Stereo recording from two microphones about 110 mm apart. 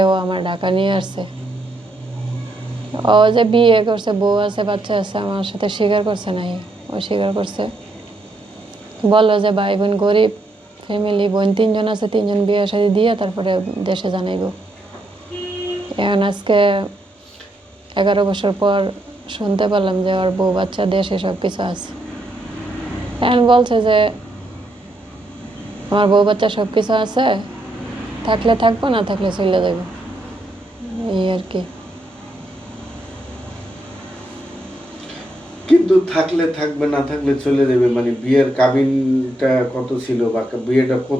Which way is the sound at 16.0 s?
50° right (ahead or behind).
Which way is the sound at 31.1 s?
50° right (ahead or behind).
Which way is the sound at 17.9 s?
45° right (ahead or behind).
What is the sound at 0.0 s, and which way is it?
A woman's voice, 45° right (ahead or behind).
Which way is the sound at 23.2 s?
50° right (ahead or behind).